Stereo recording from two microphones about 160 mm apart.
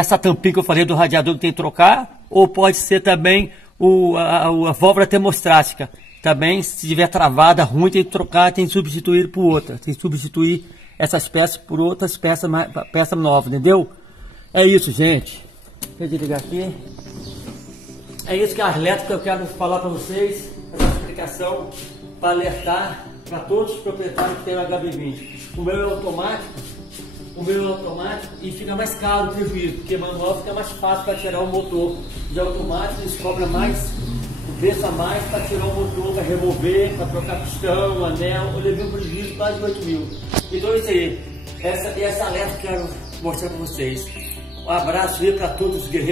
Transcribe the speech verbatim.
essa tampinha que eu falei do radiador que tem que trocar, ou pode ser também o, a, a válvula termostática. Também, se tiver travada, ruim, tem que trocar, tem que substituir por outra. Tem que substituir essas peças por outras peças, peças novas, entendeu? É isso, gente. Deixa eu desligar aqui. É isso que é a elétrica que eu quero falar para vocês. Essa explicação para alertar para todos os proprietários que tem o H B vinte. O meu é automático. O meu é automático e fica mais caro o prejuízo, porque manual fica mais fácil para tirar o motor. De automático eles cobram mais, o preço a mais para tirar o motor, para remover, para trocar pistão, anel. Eu levei um prejuízo de quase oito mil. Então é isso aí. Essa, essa alerta que eu quero mostrar para vocês. Um abraço aí para todos os guerreiros.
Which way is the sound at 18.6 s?
Centre (ahead or behind).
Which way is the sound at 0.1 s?
10° right (ahead or behind).